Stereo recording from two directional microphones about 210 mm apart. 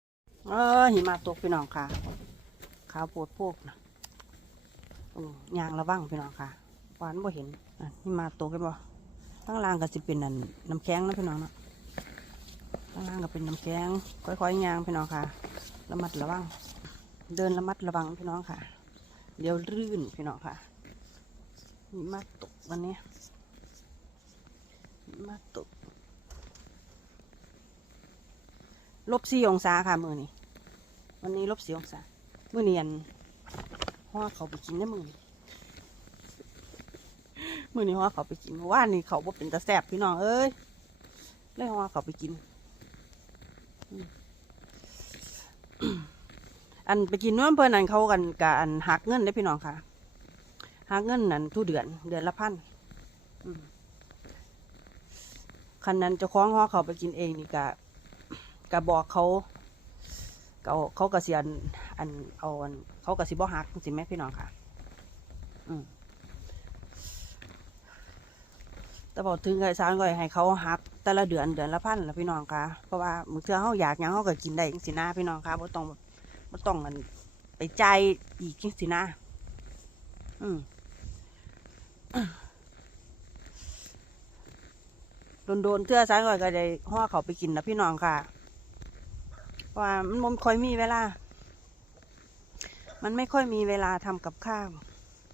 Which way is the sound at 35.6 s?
50° left (ahead or behind).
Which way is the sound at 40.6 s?
55° left (ahead or behind).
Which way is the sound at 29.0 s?
15° right (ahead or behind).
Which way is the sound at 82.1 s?
5° right (ahead or behind).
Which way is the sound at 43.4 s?
55° left (ahead or behind).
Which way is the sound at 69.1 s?
10° right (ahead or behind).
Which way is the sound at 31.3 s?
15° right (ahead or behind).